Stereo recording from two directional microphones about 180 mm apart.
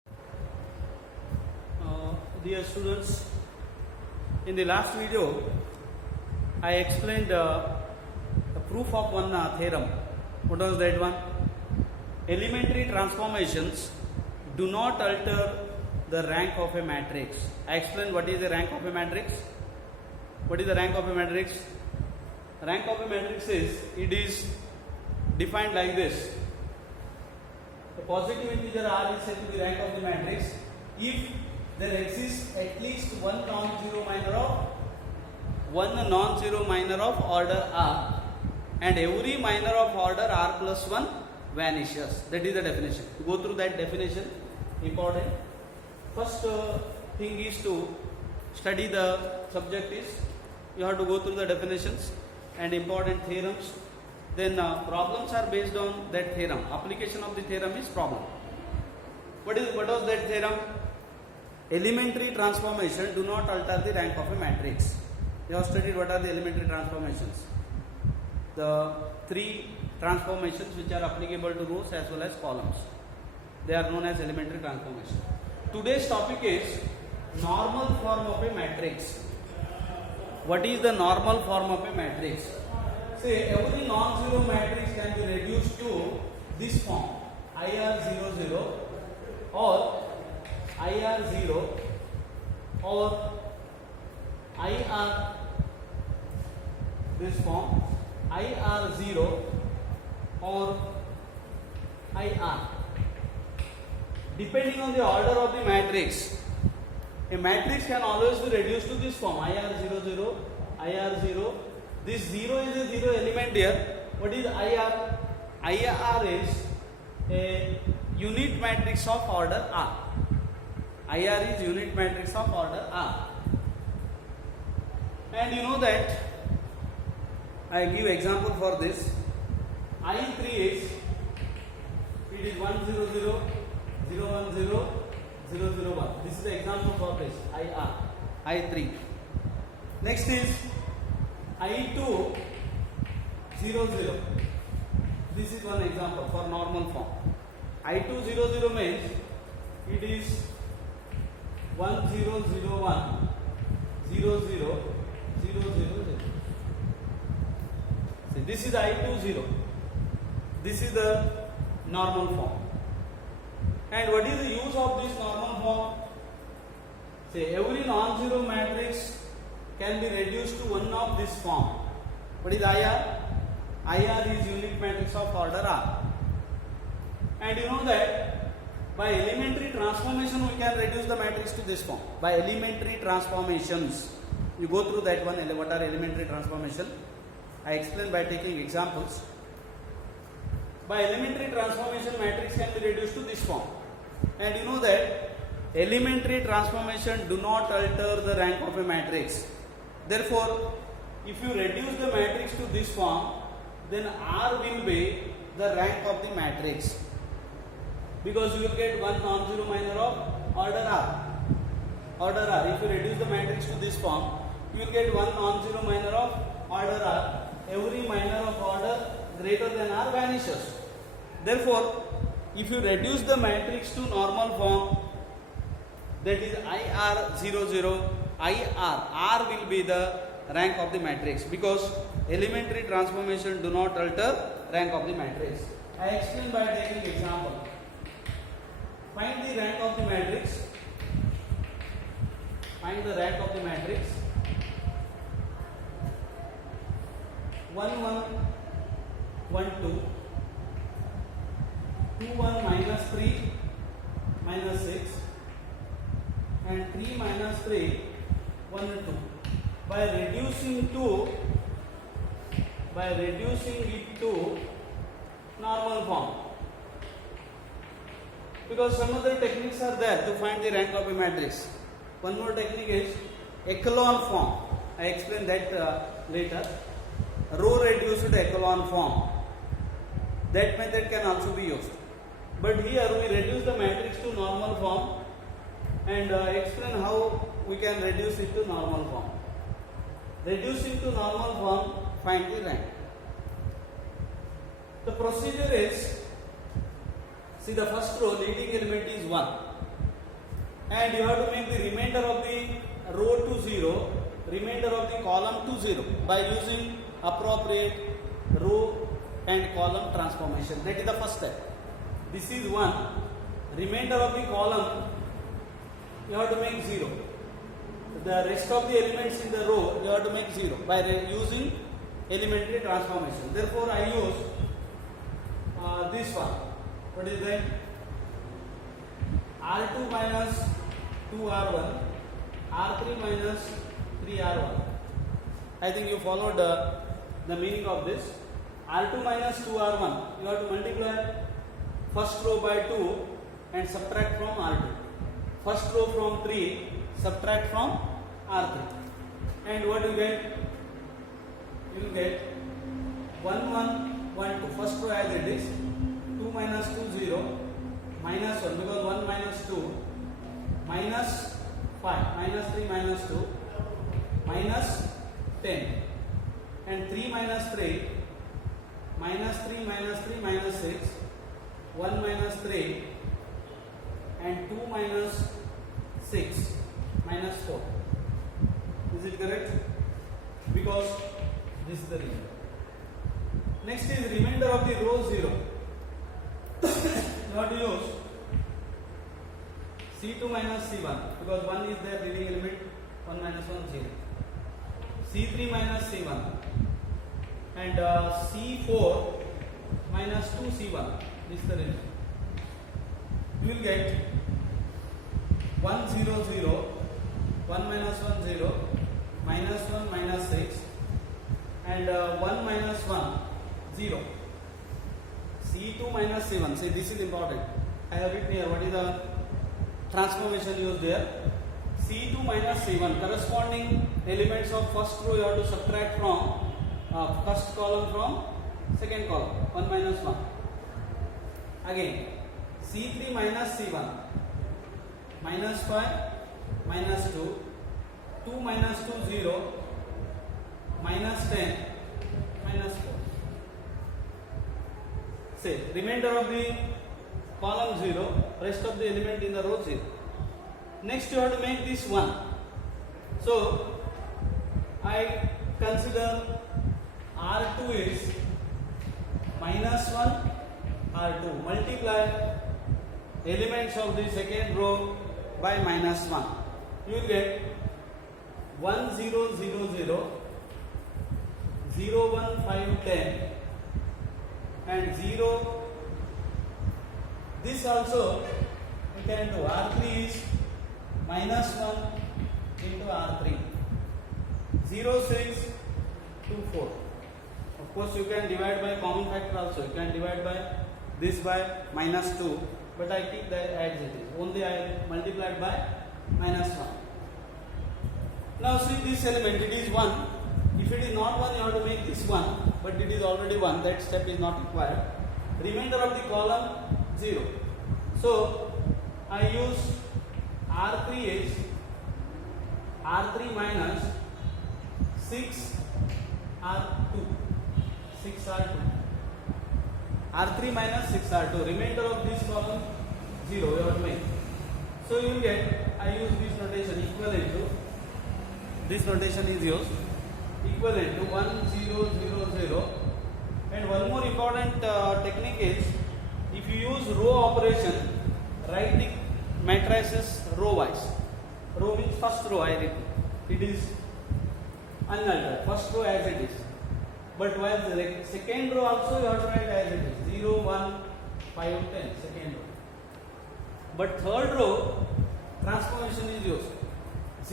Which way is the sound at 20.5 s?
10° right (ahead or behind).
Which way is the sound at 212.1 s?
20° right (ahead or behind).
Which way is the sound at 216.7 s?
10° right (ahead or behind).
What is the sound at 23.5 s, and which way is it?
A man's voice, 5° right (ahead or behind).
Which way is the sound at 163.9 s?
10° left (ahead or behind).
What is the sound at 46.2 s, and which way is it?
Speech, 10° right (ahead or behind).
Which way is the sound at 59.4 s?
Centre (ahead or behind).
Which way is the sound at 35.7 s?
5° right (ahead or behind).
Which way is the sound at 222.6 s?
25° left (ahead or behind).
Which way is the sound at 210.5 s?
10° right (ahead or behind).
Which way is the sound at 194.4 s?
20° right (ahead or behind).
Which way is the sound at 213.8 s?
20° right (ahead or behind).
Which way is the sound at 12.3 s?
10° right (ahead or behind).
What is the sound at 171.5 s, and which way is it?
A man's voice, 15° right (ahead or behind).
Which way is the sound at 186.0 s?
15° right (ahead or behind).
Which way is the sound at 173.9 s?
20° right (ahead or behind).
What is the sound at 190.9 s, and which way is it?
A man's voice, 10° right (ahead or behind).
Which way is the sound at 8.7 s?
10° right (ahead or behind).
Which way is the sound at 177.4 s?
10° right (ahead or behind).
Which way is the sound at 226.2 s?
Centre (ahead or behind).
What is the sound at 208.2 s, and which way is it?
A man's voice, 10° right (ahead or behind).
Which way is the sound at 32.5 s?
15° right (ahead or behind).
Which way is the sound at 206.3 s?
20° right (ahead or behind).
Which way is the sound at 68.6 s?
15° right (ahead or behind).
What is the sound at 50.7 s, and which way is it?
A man's voice, 5° right (ahead or behind).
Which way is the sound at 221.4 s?
10° left (ahead or behind).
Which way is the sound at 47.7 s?
10° right (ahead or behind).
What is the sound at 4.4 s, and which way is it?
A man's voice, 5° right (ahead or behind).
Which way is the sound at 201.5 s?
10° right (ahead or behind).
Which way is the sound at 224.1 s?
5° left (ahead or behind).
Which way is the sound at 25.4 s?
5° right (ahead or behind).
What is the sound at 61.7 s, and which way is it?
A man's voice, 15° right (ahead or behind).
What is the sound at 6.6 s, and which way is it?
A man's voice, 10° right (ahead or behind).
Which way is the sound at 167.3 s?
Centre (ahead or behind).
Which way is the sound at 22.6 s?
10° right (ahead or behind).